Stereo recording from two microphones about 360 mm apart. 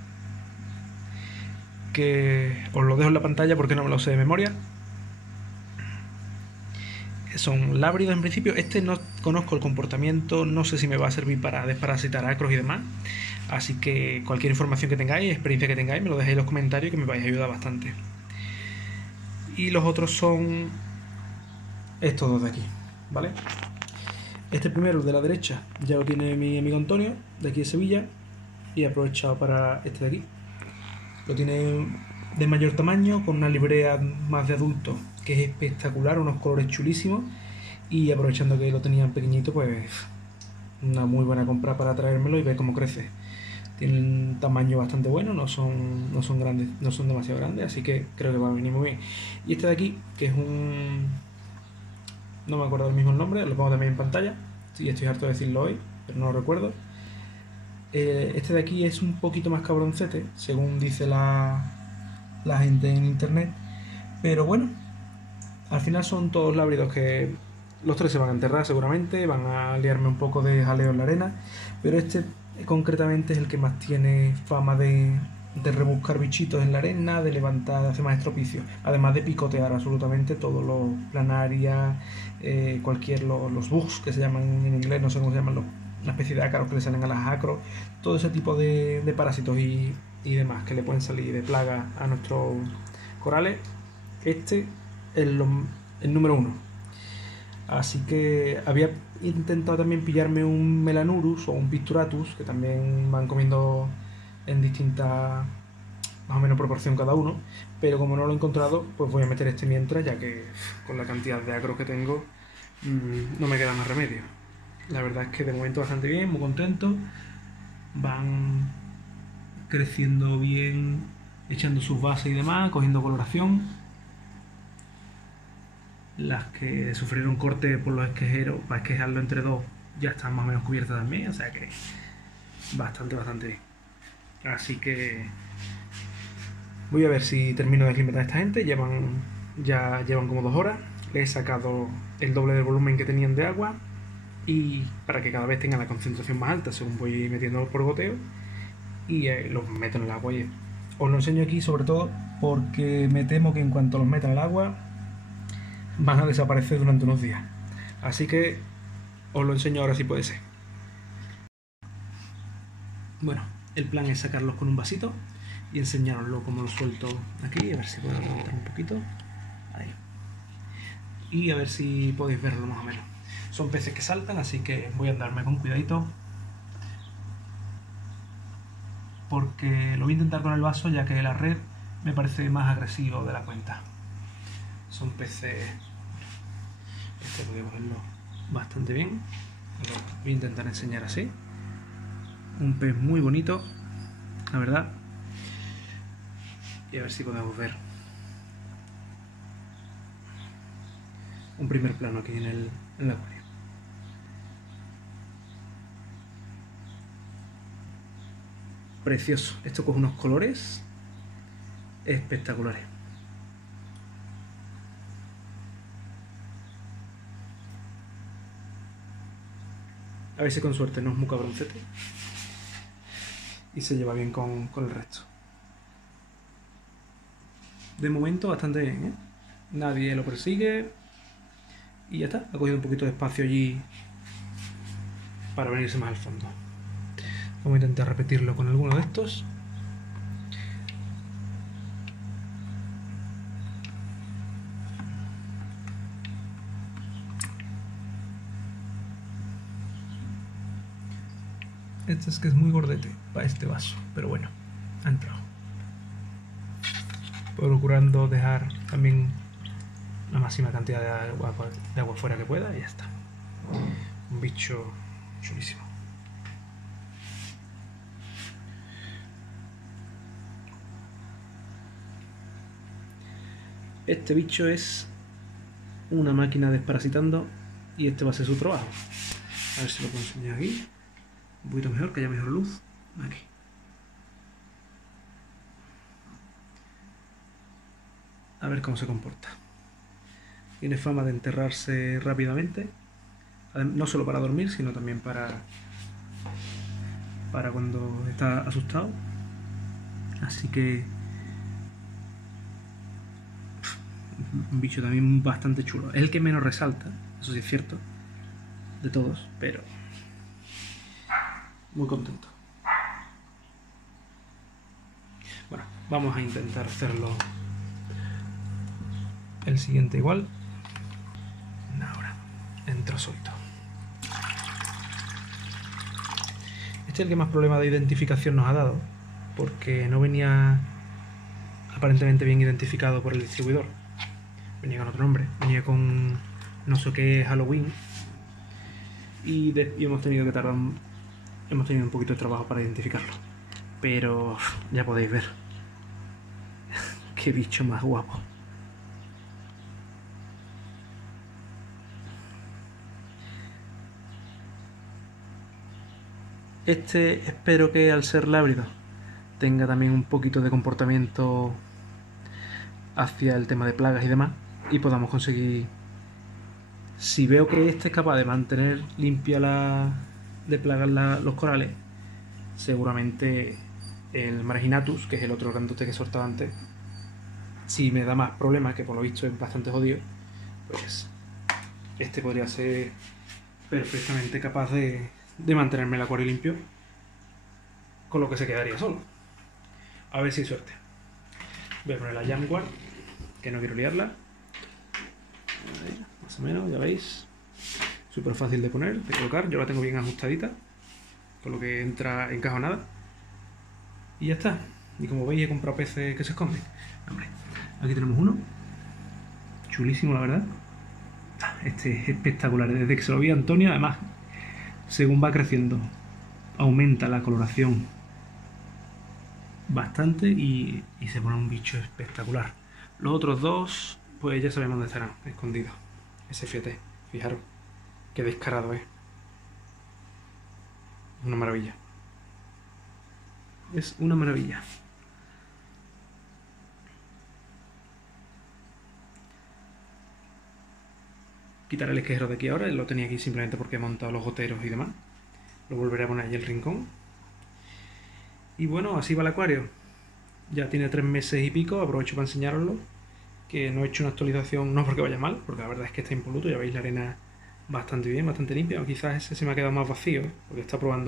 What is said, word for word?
que os lo dejo en la pantalla porque no me lo sé de memoria. Son lábridos en principio. Este no conozco el comportamiento, no sé si me va a servir para desparasitar acros y demás, así que cualquier información que tengáis, experiencia que tengáis, me lo dejéis en los comentarios que me vais a ayudar bastante. Y los otros son estos dos de aquí, ¿vale? Este primero, el de la derecha, ya lo tiene mi amigo Antonio, de aquí de Sevilla, y he aprovechado para este de aquí. Lo tiene de mayor tamaño, con una librea más de adulto, que es espectacular, unos colores chulísimos, y aprovechando que lo tenía pequeñito, pues una muy buena compra para traérmelo y ver cómo crece. Tiene un tamaño bastante bueno, no son, no son grandes, no son demasiado grandes, así que creo que va a venir muy bien. Y este de aquí, que es un... no me acuerdo del mismo nombre, lo pongo también en pantalla, sí, estoy harto de decirlo hoy, pero no lo recuerdo. Eh, este de aquí es un poquito más cabroncete, según dice la, la gente en internet, pero bueno, al final son todos lábridos que los tres se van a enterrar seguramente, van a liarme un poco de jaleo en la arena, pero este concretamente es el que más tiene fama de, de rebuscar bichitos en la arena, de levantar, de hacer más estropicios, además de picotear absolutamente todos los planarias, eh, cualquier, los, los bugs que se llaman en inglés, no sé cómo se llaman, los, una especie de ácaros que le salen a las acros, todo ese tipo de, de parásitos y, y demás que le pueden salir de plagas a nuestros corales. Este es lo, el número uno. Así que había intentado también pillarme un Melanurus o un Picturatus, que también van comiendo en distinta, más o menos proporción cada uno, pero como no lo he encontrado, pues voy a meter este mientras, ya que con la cantidad de acros que tengo mmm, no me queda más remedio. La verdad es que de momento bastante bien, muy contento, van creciendo bien, echando sus bases y demás, cogiendo coloración. Las que sufrieron corte por los esquejeros, para esquejarlo entre dos, ya están más o menos cubiertas también, o sea que bastante, bastante bien. Así que voy a ver si termino de aclimatar a esta gente. Llevan, ya llevan como dos horas, le he sacado el doble del volumen que tenían de agua, y para que cada vez tengan la concentración más alta según voy metiéndolo por goteo, y eh, los meto en el agua. Y os lo enseño aquí sobre todo porque me temo que en cuanto los meta en el agua van a desaparecer durante unos días, así que os lo enseño ahora si puede ser. Bueno, el plan es sacarlos con un vasito y enseñaroslo como lo suelto aquí, a ver si puedo levantar un poquito ahí, y a ver si podéis verlo más o menos. Son peces que saltan, así que voy a andarme con cuidadito, porque lo voy a intentar con el vaso, ya que la red me parece más agresivo de la cuenta. Son peces, este voy a cogerlo bastante bien, lo voy a intentar enseñar así. Un pez muy bonito, la verdad, y a ver si podemos ver un primer plano aquí en el, en el acuario. Precioso, esto coge unos colores espectaculares. A ver si con suerte no es muy cabroncete y se lleva bien con, con el resto. De momento bastante bien, ¿eh? Nadie lo persigue, Y ya está, ha cogido un poquito de espacio allí para venirse más al fondo. Vamos a intentar repetirlo con alguno de estos. Este es que es muy gordete para este vaso, pero bueno, ha entrado. Procurando dejar también la máxima cantidad de agua, de agua fuera que pueda y ya está. Un bicho chulísimo. Este bicho es una máquina desparasitando y este va a ser su trabajo. A ver si lo puedo enseñar aquí. Un poquito mejor, que haya mejor luz. Aquí. A ver cómo se comporta. Tiene fama de enterrarse rápidamente. No solo para dormir, sino también para, para cuando está asustado. Así que... un bicho también bastante chulo. Es el que menos resalta, eso sí es cierto, de todos, pero... muy contento. Bueno, vamos a intentar hacerlo el siguiente igual. Ahora, entra solito. Este es el que más problema de identificación nos ha dado, porque no venía aparentemente bien identificado por el distribuidor. Venía con otro nombre, venía con no sé qué Halloween, y, de, y hemos tenido que tardar un, hemos tenido un poquito de trabajo para identificarlo, pero ya podéis ver qué bicho más guapo. Este espero que al ser lábrido tenga también un poquito de comportamiento hacia el tema de plagas y demás, y podamos conseguir, si veo que este es capaz de mantener limpia la de plagas la, los corales, seguramente el Marginatus, que es el otro grandote que he soltado antes, si me da más problemas, que por lo visto es bastante jodido, pues este podría ser perfectamente capaz de, de mantenerme el acuario limpio, con lo que se quedaría solo. A ver si hay suerte. Voy a poner la Jamguard, que no quiero liarla. Ahí, más o menos, ya veis. Súper fácil de poner, de colocar. Yo la tengo bien ajustadita, con lo que entra encajonada. Y ya está. Y como veis, he comprado peces que se esconden. Hombre, aquí tenemos uno. Chulísimo, la verdad. Este es espectacular. Desde que se lo vi a Antonio, además, según va creciendo, aumenta la coloración bastante y, y se pone un bicho espectacular. Los otros dos, pues ya sabemos dónde estarán, escondidos. Ese fiete, fijaros, qué descarado es. Una maravilla. Es una maravilla. Quitaré el esquejero de aquí ahora, lo tenía aquí simplemente porque he montado los goteros y demás. Lo volveré a poner allí el rincón. Y bueno, así va el acuario. Ya tiene tres meses y pico, aprovecho para enseñaroslo. Que no he hecho una actualización, no porque vaya mal, porque la verdad es que está impoluto, ya veis la arena bastante bien, bastante limpia. Quizás ese se me ha quedado más vacío, porque está probando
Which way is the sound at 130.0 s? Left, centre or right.
Left.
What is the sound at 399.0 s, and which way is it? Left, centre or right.
Speech, centre.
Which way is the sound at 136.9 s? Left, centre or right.
Centre.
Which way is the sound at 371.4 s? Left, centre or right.
Centre.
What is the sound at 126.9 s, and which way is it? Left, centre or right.
Speech, left.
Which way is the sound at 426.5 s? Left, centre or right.
Centre.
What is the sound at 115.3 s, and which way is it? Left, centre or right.
Speech, centre.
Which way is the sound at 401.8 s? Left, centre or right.
Centre.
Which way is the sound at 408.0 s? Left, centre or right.
Right.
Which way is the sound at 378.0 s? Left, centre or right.
Right.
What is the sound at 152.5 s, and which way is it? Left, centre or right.
Speech, centre.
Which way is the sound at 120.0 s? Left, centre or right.
Left.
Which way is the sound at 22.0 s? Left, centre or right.
Centre.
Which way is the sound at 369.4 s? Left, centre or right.
Centre.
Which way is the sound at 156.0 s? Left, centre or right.
Centre.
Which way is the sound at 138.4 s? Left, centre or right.
Centre.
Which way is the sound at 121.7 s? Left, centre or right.
Centre.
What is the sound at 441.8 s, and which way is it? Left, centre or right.
Speech, centre.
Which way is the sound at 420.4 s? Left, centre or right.
Centre.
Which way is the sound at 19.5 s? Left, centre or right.
Centre.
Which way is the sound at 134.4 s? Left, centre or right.
Centre.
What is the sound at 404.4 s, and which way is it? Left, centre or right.
Speech, centre.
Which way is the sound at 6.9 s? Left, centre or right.
Centre.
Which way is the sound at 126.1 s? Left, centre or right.
Centre.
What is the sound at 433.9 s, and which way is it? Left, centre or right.
Speech, centre.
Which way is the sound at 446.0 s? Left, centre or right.
Centre.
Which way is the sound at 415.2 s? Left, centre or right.
Centre.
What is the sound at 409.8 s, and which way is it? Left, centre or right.
Speech, centre.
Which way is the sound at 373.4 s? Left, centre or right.
Right.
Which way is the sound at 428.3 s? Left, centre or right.
Centre.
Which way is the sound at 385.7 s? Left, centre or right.
Centre.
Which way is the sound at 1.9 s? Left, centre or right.
Centre.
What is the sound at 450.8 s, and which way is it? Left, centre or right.
Speech, centre.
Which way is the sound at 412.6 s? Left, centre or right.
Centre.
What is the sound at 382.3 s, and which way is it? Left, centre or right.
Speech, centre.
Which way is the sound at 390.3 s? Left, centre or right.
Centre.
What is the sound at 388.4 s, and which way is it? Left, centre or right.
Speech, centre.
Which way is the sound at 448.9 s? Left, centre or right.
Centre.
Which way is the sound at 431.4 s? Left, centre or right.
Centre.